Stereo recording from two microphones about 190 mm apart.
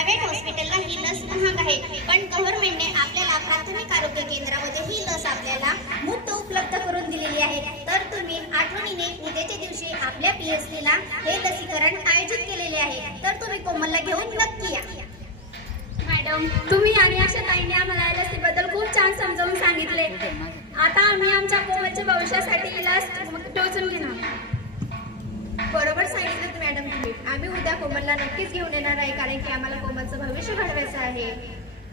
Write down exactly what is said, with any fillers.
Private हॉस्पिटलला ही लस महाग आहे, पण गव्हर्नमेंटने आपल्याला प्राथमिक आरोग्य केंद्रामध्ये ही लस आपल्याला मुफ्त उपलब्ध करून दिलेली आहे. तर तुम्ही आठवणीने उद्याच्या दिवशी आपल्या पीएससीला हे लसीकरण आयोजित केलेले आहे, तर तुम्ही कोमलला घेऊन नक्की या. मॅडम, तुम्ही आणि अशा ताईंनी आम्हाला या लसीबद्दल खूप छान समजावून सांगितले. आता आम्ही आमच्या कोमलच्या भविष्यासाठी लस टोचून घेणार. बरोबर सांगितलं मॅडम तुम्ही. आम्ही उद्या कोमलला नक्कीच घेऊन येणार आहे, कारण की आम्हाला कोमलचं भविष्य घडवायचं आहे.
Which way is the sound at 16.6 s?
25° right (ahead or behind).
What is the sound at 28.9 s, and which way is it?
A woman's voice, 20° right (ahead or behind).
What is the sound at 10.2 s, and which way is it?
A woman's voice, 20° right (ahead or behind).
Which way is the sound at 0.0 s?
35° right (ahead or behind).